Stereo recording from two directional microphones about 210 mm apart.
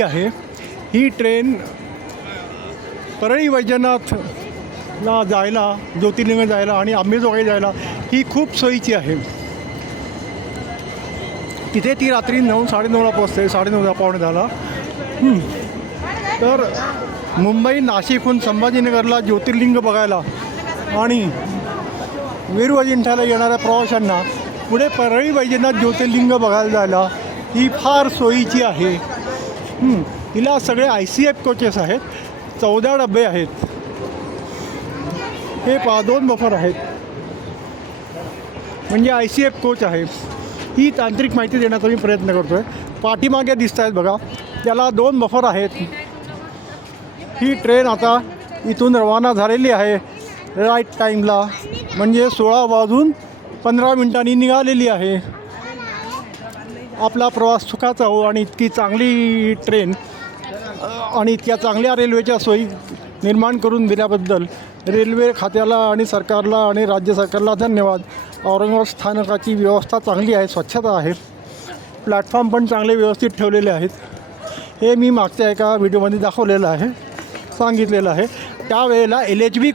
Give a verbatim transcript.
आहे ही ट्रेन परळी वैजनाथला जायला, ज्योतिर्लिंग जायला आणि अंबेजोगाई जायला ही खूप सोयीची आहे. तिथे ती रात्री नऊ साडेनऊला पोचते, साडेनऊला पावणे दहाला. तर मुंबई नाशिकहून संभाजीनगरला ज्योतिर्लिंग बघायला आणि वेरूळ अजिंठ्याला येणाऱ्या प्रवाशांना पुढे परळी वैजनाथ ज्योतिर्लिंग बघायला जायला ही फार सोयीची आहे. हिला सगळे आय सी एफ कोचेस आहेत, चौदा डबे आहेत. हे पा दोन बफर आहेत, म्हणजे आय सी एफ कोच आहे. ही तांत्रिक माहिती देण्याचा मी प्रयत्न करतो आहे. पाठीमागे दिसत आहेत बघा, त्याला दोन बफर आहेत. ही ट्रेन आता इथून रवाना झालेली आहे राईट टाईमला, म्हणजे सोळा वाजून पंधरा मिनटांनी निघालेली आहे. आपला प्रवास सुखाचा हो आणि इतकी चांगली ट्रेन आणि इतक्या चांगल्या रेल्वेच्या सोयी निर्माण करून दिल्याबद्दल रेल्वे खात्याला आणि सरकारला आणि राज्य सरकारला धन्यवाद. औरंगाबाद स्थानकाची व्यवस्था चांगली आहे, स्वच्छता आहे, प्लॅटफॉर्म पण चांगले व्यवस्थित ठेवलेले आहेत. हे मी मागच्या एका व्हिडिओमध्ये दाखवलेलं आहे, सांगितलेलं आहे. त्यावेळेला एल एच बी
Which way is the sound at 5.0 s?
40° right (ahead or behind).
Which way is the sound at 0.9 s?
40° right (ahead or behind).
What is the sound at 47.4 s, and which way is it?
Speech, 5° left (ahead or behind).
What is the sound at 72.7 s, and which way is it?
Speech, 30° right (ahead or behind).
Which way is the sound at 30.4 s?
35° right (ahead or behind).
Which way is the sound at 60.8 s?
20° right (ahead or behind).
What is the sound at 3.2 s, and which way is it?
Speech, 40° right (ahead or behind).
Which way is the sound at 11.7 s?
45° right (ahead or behind).